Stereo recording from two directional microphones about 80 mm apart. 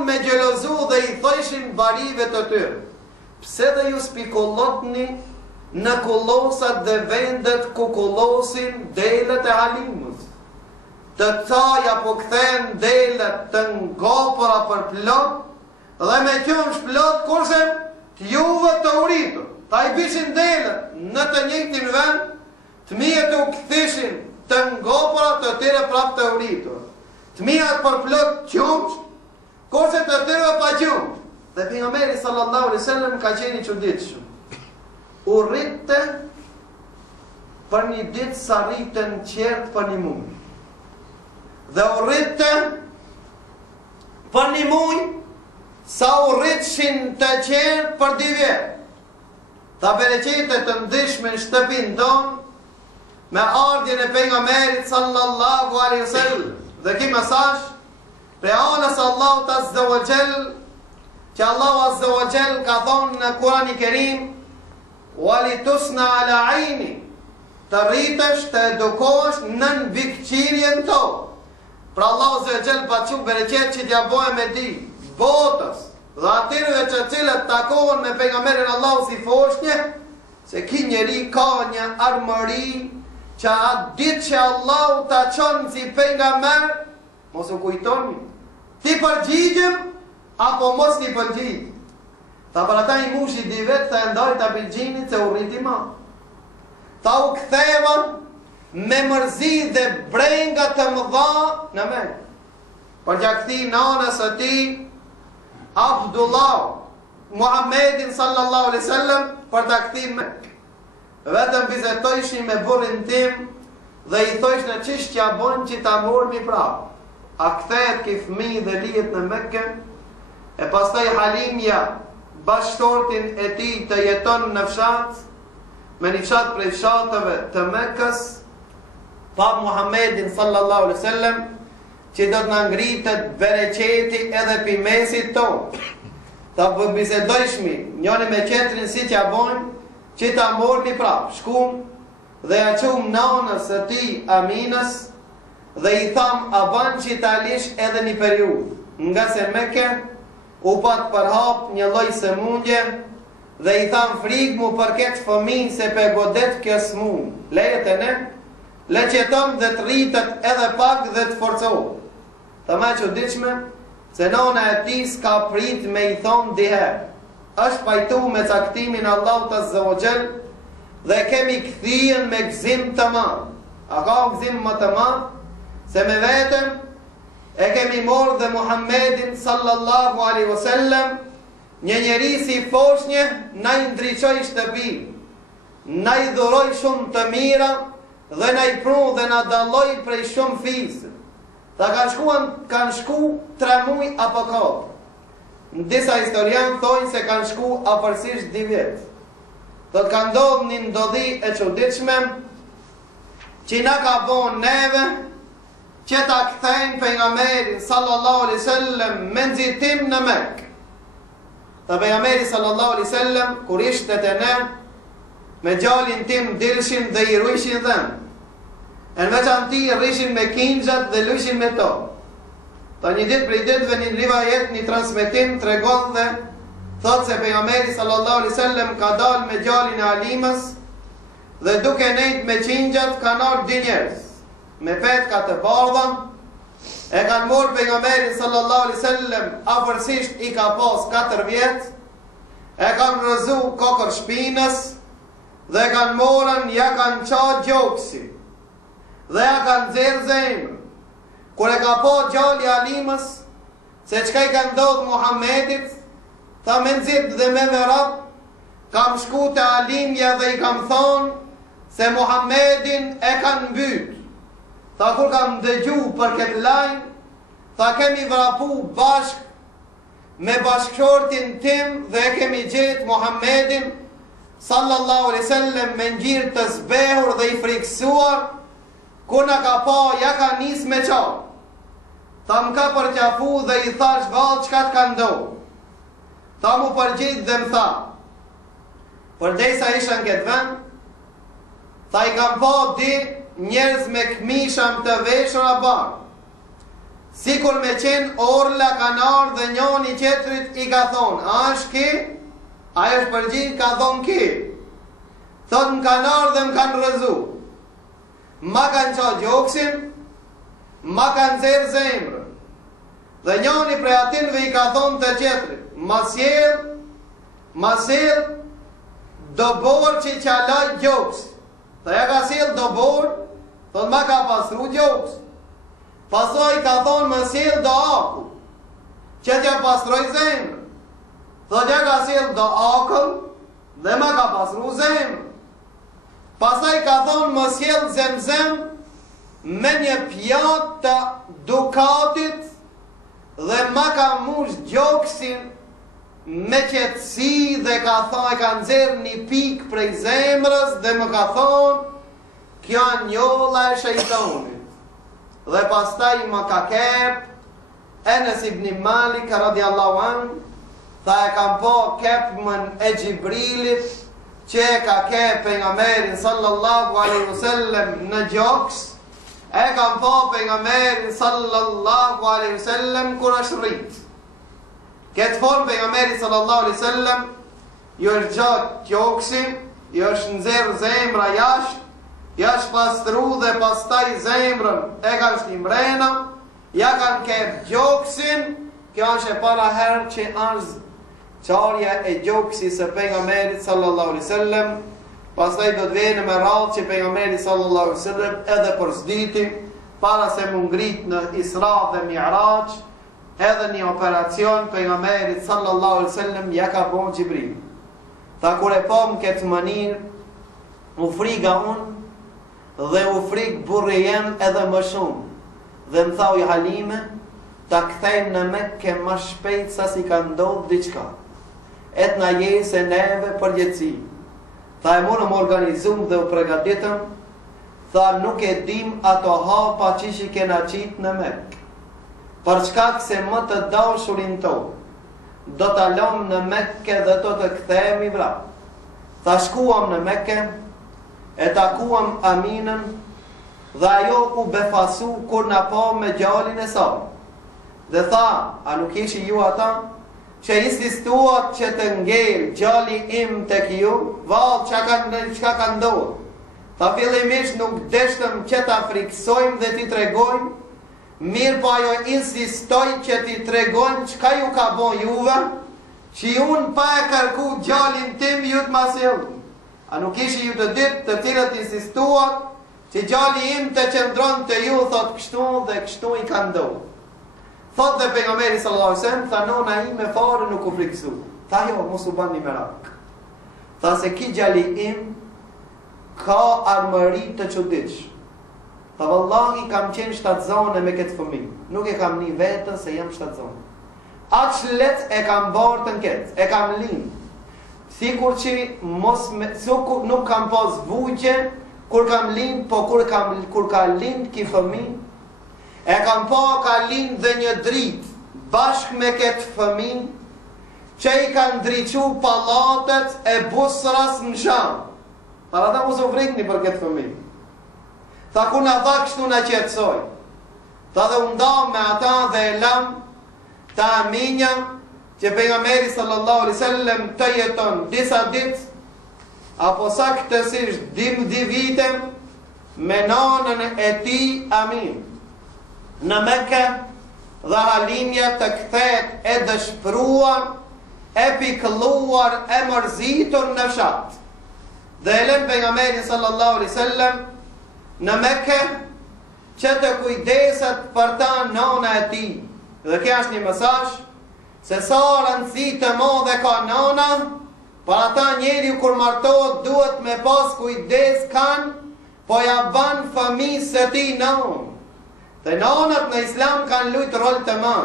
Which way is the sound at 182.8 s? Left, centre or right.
Centre.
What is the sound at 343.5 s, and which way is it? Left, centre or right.
Speech, centre.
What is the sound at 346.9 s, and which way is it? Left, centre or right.
Speech, centre.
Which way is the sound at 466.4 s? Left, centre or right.
Centre.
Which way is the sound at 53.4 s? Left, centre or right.
Centre.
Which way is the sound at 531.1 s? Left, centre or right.
Right.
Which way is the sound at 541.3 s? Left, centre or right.
Centre.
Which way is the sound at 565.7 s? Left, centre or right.
Right.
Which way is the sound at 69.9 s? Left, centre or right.
Right.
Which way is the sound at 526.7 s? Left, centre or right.
Right.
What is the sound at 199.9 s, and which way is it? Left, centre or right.
A man's voice, right.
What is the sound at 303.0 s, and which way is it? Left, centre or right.
A man's voice, centre.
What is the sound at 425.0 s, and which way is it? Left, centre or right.
A woman's voice, centre.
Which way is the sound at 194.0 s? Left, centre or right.
Centre.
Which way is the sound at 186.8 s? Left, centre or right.
Right.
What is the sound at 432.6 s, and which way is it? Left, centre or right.
A man's voice, centre.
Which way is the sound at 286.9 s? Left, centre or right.
Centre.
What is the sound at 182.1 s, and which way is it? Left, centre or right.
A man's voice, right.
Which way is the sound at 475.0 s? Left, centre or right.
Centre.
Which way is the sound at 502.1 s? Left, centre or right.
Centre.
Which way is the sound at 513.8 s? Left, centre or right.
Centre.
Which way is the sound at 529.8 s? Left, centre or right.
Centre.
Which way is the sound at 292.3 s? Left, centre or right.
Centre.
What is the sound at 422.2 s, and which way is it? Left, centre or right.
A woman's voice, centre.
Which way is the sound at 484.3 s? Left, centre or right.
Centre.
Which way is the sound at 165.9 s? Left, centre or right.
Centre.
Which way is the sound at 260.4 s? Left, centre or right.
Centre.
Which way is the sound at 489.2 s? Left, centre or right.
Centre.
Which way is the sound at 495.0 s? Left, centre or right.
Centre.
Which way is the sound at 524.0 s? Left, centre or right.
Centre.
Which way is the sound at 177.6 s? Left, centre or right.
Right.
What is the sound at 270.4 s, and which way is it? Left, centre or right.
Speech, centre.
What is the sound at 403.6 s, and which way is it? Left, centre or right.
A woman's voice, centre.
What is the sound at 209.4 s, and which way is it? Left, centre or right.
A man's voice, right.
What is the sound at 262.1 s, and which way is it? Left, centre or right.
Speech, centre.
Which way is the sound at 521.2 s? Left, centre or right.
Centre.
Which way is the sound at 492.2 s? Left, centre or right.
Centre.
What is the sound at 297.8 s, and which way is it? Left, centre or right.
A man's voice, centre.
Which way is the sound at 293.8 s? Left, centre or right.
Centre.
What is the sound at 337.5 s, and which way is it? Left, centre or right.
Speech, centre.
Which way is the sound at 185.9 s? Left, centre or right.
Right.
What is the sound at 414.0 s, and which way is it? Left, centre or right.
A woman's voice, centre.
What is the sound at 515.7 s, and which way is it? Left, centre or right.
A woman's voice, centre.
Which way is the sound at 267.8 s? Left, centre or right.
Centre.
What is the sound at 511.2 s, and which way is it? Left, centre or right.
A woman's voice, centre.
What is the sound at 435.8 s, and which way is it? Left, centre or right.
A man's voice, centre.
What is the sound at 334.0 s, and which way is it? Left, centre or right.
A man's voice, right.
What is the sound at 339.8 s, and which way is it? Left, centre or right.
Speech, centre.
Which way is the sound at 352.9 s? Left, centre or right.
Centre.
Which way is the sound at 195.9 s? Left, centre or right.
Centre.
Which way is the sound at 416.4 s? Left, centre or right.
Centre.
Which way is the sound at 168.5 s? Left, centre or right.
Right.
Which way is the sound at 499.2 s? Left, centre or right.
Centre.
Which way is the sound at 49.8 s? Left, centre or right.
Centre.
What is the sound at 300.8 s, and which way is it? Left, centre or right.
A man's voice, centre.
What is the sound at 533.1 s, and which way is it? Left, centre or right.
A man's voice, centre.